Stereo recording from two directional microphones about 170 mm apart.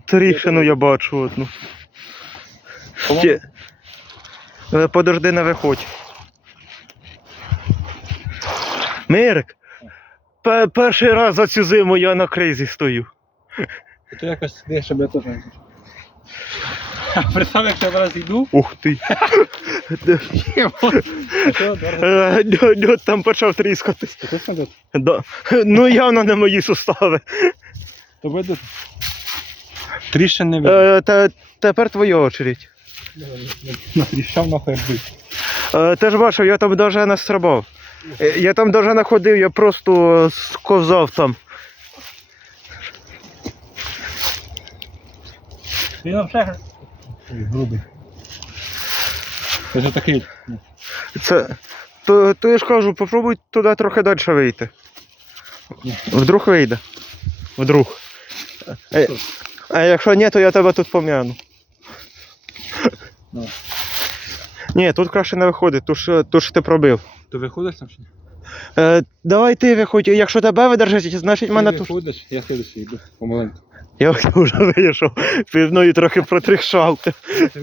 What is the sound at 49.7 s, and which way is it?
Speech, 35° right (ahead or behind).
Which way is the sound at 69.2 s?
15° right (ahead or behind).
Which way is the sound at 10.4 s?
10° right (ahead or behind).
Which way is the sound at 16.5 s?
30° right (ahead or behind).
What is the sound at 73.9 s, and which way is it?
Speech, 10° left (ahead or behind).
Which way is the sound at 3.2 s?
5° right (ahead or behind).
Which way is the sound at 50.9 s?
10° right (ahead or behind).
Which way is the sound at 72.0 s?
30° left (ahead or behind).